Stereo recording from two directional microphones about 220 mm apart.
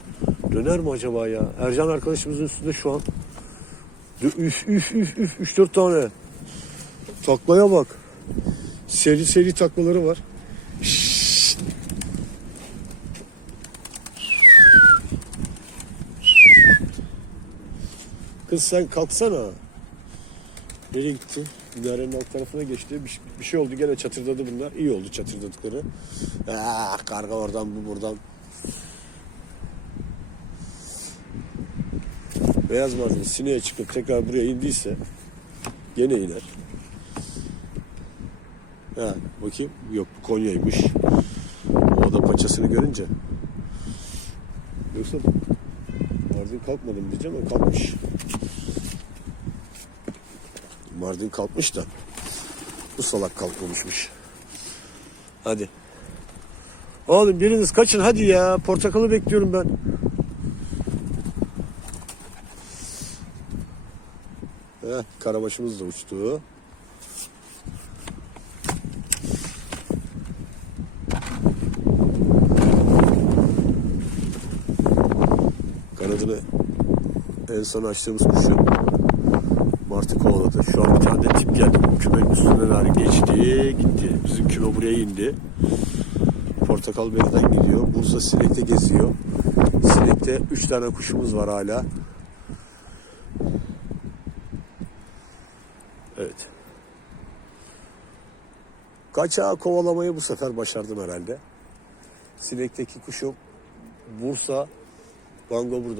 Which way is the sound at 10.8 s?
40° right (ahead or behind).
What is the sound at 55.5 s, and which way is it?
Speech, centre (ahead or behind).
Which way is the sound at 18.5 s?
35° right (ahead or behind).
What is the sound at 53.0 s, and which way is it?
Speech, 15° right (ahead or behind).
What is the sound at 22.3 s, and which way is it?
Speech, 40° right (ahead or behind).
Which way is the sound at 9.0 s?
35° right (ahead or behind).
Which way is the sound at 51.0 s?
20° right (ahead or behind).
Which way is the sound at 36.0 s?
25° right (ahead or behind).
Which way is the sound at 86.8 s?
20° right (ahead or behind).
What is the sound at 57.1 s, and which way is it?
Speech, 10° right (ahead or behind).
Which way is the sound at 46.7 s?
35° right (ahead or behind).